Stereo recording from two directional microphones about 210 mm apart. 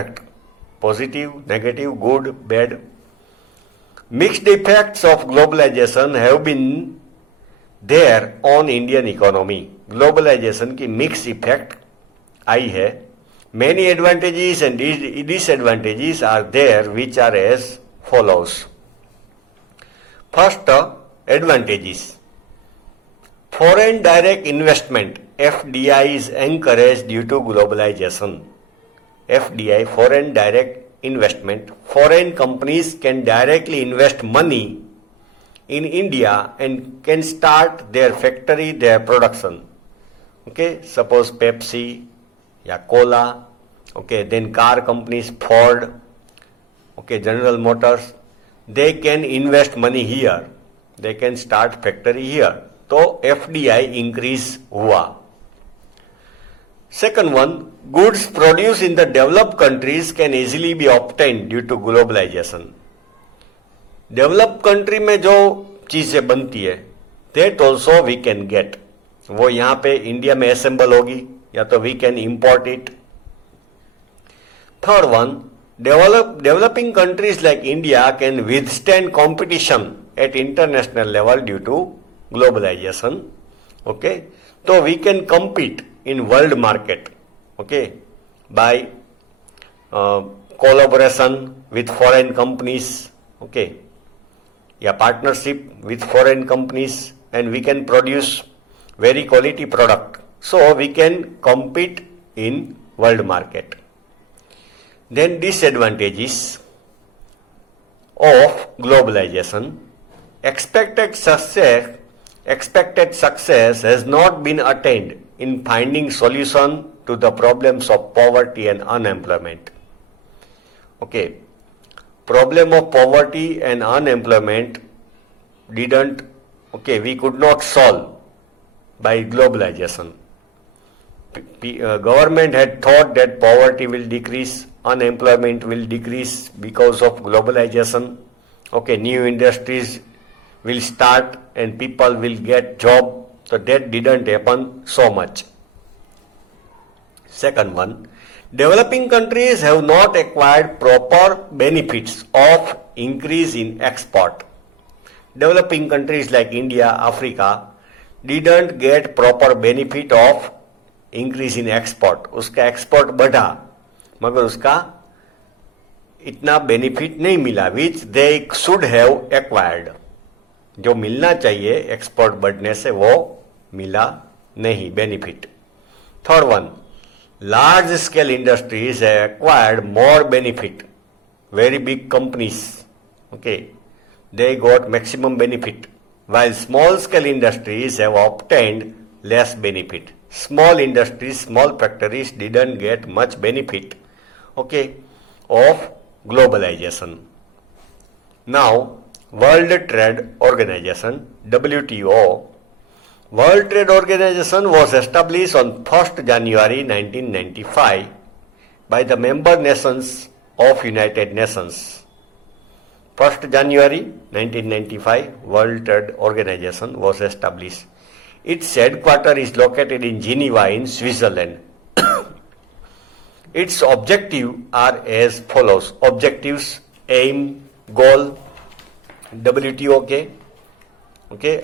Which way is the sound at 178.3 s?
50° right (ahead or behind).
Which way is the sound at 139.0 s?
50° right (ahead or behind).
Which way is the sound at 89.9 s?
45° right (ahead or behind).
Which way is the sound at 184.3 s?
50° right (ahead or behind).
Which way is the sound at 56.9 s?
50° right (ahead or behind).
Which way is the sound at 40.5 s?
50° right (ahead or behind).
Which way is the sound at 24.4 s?
50° right (ahead or behind).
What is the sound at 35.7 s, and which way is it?
A man's voice, 50° right (ahead or behind).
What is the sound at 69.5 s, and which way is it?
A man's voice, 50° right (ahead or behind).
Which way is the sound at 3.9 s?
50° right (ahead or behind).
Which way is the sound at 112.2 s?
50° right (ahead or behind).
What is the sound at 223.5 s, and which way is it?
A man's voice, 50° right (ahead or behind).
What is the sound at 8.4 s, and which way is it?
A man's voice, 45° right (ahead or behind).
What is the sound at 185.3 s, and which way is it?
A man's voice, 50° right (ahead or behind).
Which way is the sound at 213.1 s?
50° right (ahead or behind).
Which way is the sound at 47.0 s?
50° right (ahead or behind).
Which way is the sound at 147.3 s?
50° right (ahead or behind).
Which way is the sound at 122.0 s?
50° right (ahead or behind).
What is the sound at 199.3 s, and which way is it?
A man's voice, 50° right (ahead or behind).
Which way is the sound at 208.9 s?
50° right (ahead or behind).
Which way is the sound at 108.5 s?
50° right (ahead or behind).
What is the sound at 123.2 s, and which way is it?
A man's voice, 50° right (ahead or behind).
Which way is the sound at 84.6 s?
50° right (ahead or behind).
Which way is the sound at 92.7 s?
50° right (ahead or behind).